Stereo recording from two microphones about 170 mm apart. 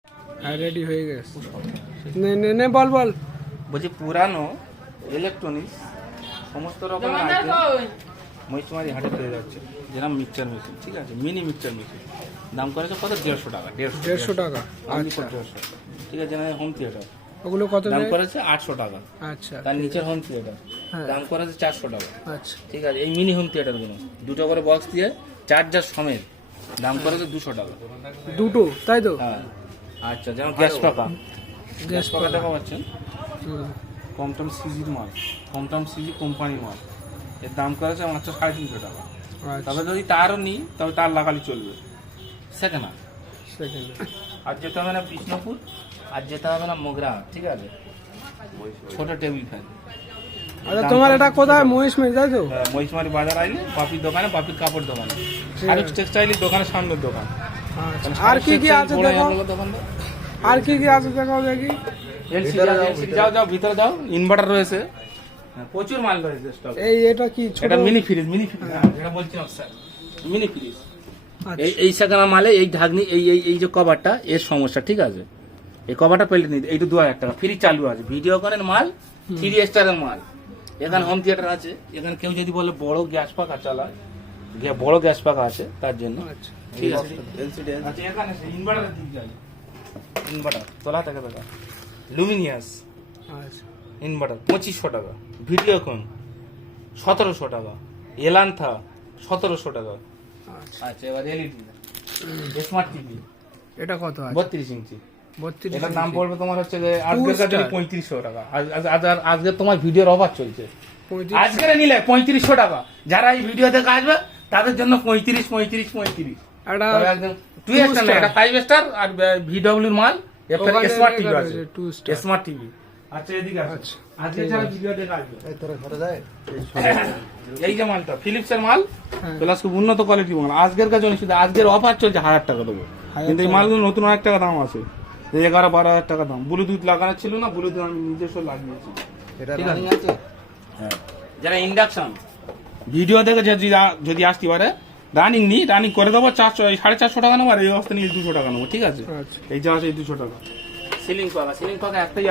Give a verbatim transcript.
হ্যাঁ রেডি হয়ে গেছে। নে নে নে বল বল। বলছি পুরানো ইলেকট্রনিক্স সমস্ত রকমের আইটেম মহিষমারি হাটে পেয়ে যাচ্ছে, যেরকম মিক্সচার মেশিন, ঠিক আছে, মিনি মিক্সচার মেশিন, দাম করেছে কত দেড়শো টাকা। দেড়শো দেড়শো টাকা আচ্ছা দেড়শো টাকা, ঠিক আছে। হোম থিয়েটার ওগুলো কত দাম করেছে আটশো টাকা। আচ্ছা তার নিচের হোম থিয়েটার দাম করেছে চারশো টাকা। আচ্ছা ঠিক আছে। এই মিনি হোম থিয়েটার গুলো দুটো করে বক্স দিয়ে চার্জার সমেত দাম করেছে দুশো টাকা দুটো, তাই তো? হ্যাঁ আচ্ছা। যেমন গ্যাস পাকা, গ্যাস পাকা দেখা পাচ্ছেন, কমটম সিজির মাল, কমটম সিজি কোম্পানি মাল, এর দাম করেছে মাত্র সাড়ে তিনশো টাকা। তবে যদি তারও নিই তবে তার লাগালি চলবে, সেকেন্ড হ্যান্ড। সেকেন্ড আর যেতে হবে না বিষ্ণুপুর, আর যেতে হবে না মোগরা, ঠিক আছে। ছোট টেবিল ফ্যান। আচ্ছা তোমার এটা কোথায়? মহিষমারি, তাই তো? মহিষমারি বাজার আইলে বাপির দোকানে, বাপির কাপড় দোকানে, আর টেক্সটাইলের দোকানের সামনের দোকান। আর কি কি আছে দেখো, আর কি কি আছে দেখো দেখি। যাও যাও ভিতরে যাও, ইনভার্টার রয়েছে, প্রচুর মাল রয়েছে স্টক। এই এটা কি? এটা মিনি ফ্রিজ, মিনি ফ্রিজ এটা বলছিলাম স্যার, মিনি ফ্রিজ। এই এই সাকানা মালে এই ঢাকনি, এই এই এই যে কভারটা এর সমস্যা, ঠিক আছে। এই কভারটা পেলে নিতে, এইটা দু হাজার টাকা ফ্রি চালু আছে। ভিডিও কনের মাল, থ্রি স্টারের মাল। এখানে হোম থিয়েটার আছে। এখানে কেউ যদি বলে বড় গ্যাস পাকা চালায়, বড় গ্যাস পাকা আছে তার জন্য, ঠিক আছে। আচ্ছা এখানে ইনভার্টারের দিক যায়, ইনভার্টার তোলা টাকা টাকা লুমিনিয়াস ইনভার্টার পঁচিশশো টাকা, ভিডিওকন সতেরোশো টাকা, এলান্থা সতেরোশো টাকা। আচ্ছা এবার এলইডি স্মার্ট টিভি, এটা কত? বত্রিশ ইঞ্চি। বত্রিশ এটার দাম পড়বে তোমার হচ্ছে যে আজকের কাছে পঁয়ত্রিশশো টাকা। আজকে তোমার ভিডিওর অফার চলছে, আজকে নিলে পঁয়ত্রিশশো টাকা। যারা এই ভিডিও দেখে আসবে তাদের জন্য পঁয়ত্রিশ পঁয়ত্রিশ পঁয়ত্রিশ। একদম টু স্টার না, এটা ফাইভ স্টার। আর ভিডব্লিউর মাল, স্মার্ট টিভি আছে, স্মার্ট টিভি। আচ্ছা এদিকে আছে, আজকে যারা ভিডিও দেখে আসবে এই তোরা ঘরে যায়, এই যে মালটা ফিলিপসের মাল, প্লাস খুব উন্নত কোয়ালিটির মাল। আজকের কাছে শুধু আজকের অফার চলছে, হাজার টাকা দেবো। কিন্তু এই মালগুলো নতুন অনেক টাকা দাম আছে, এগারো বারো হাজার টাকা দাম। ব্লুটুথ লাগানো ছিল না, ব্লুটুথ আমি নিজস্ব লাগিয়েছি। হ্যাঁ যারা ইন্ডাকশন ভিডিও দেখে যদি যদি আসতে পারে, রানিং নি রানিং করে দেবো চারশো সাড়ে চারশো টাকা নেবো, আর এই অবস্থা নিয়ে দুশো টাকা নেবো, ঠিক আছে। এই যা আছে এই দুশো টাকা। সিলিং পাকা, সিলিং পাকা একটাই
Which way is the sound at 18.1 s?
50° left (ahead or behind).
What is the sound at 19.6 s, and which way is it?
Speech, 40° left (ahead or behind).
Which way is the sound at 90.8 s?
20° left (ahead or behind).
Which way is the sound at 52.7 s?
10° left (ahead or behind).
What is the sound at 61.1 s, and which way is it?
Speech, 10° left (ahead or behind).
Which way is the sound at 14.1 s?
10° left (ahead or behind).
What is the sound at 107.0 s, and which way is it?
Speech, 10° left (ahead or behind).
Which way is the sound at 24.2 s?
75° left (ahead or behind).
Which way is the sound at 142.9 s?
40° left (ahead or behind).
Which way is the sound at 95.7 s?
50° left (ahead or behind).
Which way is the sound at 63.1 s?
30° left (ahead or behind).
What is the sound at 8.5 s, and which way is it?
A man's voice, 15° left (ahead or behind).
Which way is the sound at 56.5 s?
25° left (ahead or behind).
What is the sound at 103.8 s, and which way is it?
Speech, 15° left (ahead or behind).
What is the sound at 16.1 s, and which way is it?
Speech, 35° left (ahead or behind).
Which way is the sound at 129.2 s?
25° left (ahead or behind).